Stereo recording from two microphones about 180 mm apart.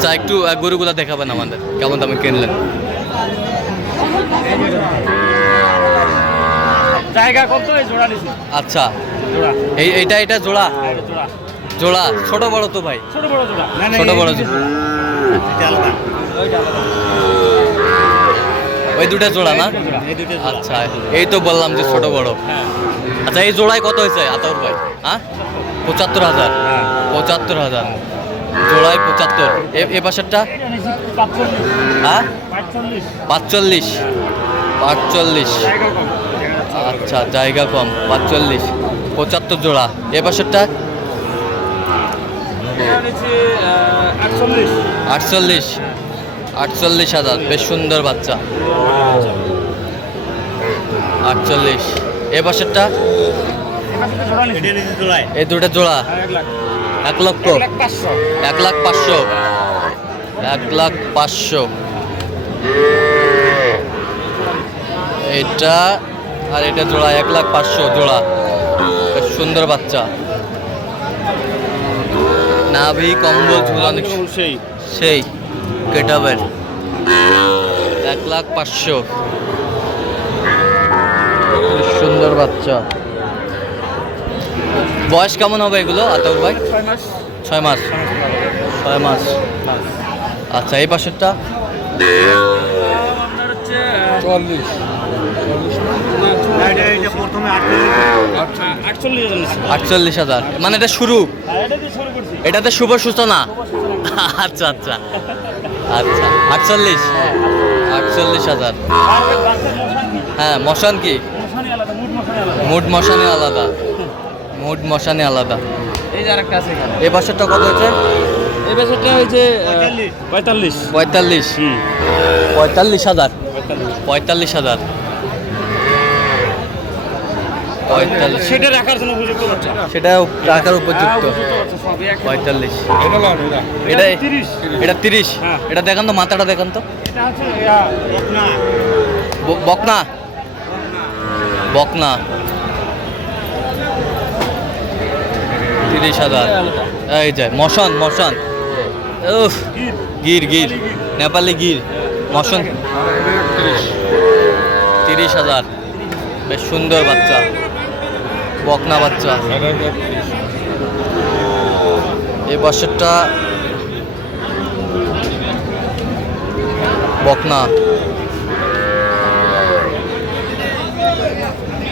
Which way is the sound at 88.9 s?
10° left (ahead or behind).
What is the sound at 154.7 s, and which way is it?
Music, 55° right (ahead or behind).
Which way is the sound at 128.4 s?
55° left (ahead or behind).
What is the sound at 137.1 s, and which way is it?
Speech, 55° left (ahead or behind).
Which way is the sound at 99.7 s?
5° left (ahead or behind).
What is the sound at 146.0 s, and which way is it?
Speech, centre (ahead or behind).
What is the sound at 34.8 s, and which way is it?
Moo, 5° left (ahead or behind).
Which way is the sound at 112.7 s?
Centre (ahead or behind).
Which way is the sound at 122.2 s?
15° left (ahead or behind).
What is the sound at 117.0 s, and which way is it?
Speech, 15° left (ahead or behind).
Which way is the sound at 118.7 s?
55° left (ahead or behind).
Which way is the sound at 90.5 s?
5° left (ahead or behind).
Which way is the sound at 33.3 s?
Centre (ahead or behind).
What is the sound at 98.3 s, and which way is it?
Speech, 65° left (ahead or behind).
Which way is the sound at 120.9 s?
Centre (ahead or behind).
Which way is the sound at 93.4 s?
65° left (ahead or behind).